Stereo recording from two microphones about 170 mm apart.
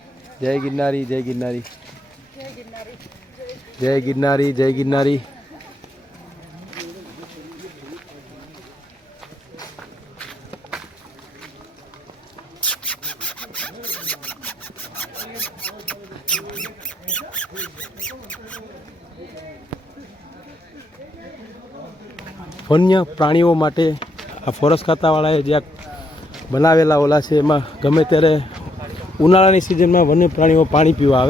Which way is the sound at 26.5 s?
20° left (ahead or behind).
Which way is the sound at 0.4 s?
5° left (ahead or behind).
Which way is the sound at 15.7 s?
5° left (ahead or behind).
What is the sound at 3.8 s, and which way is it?
A man's voice, 25° left (ahead or behind).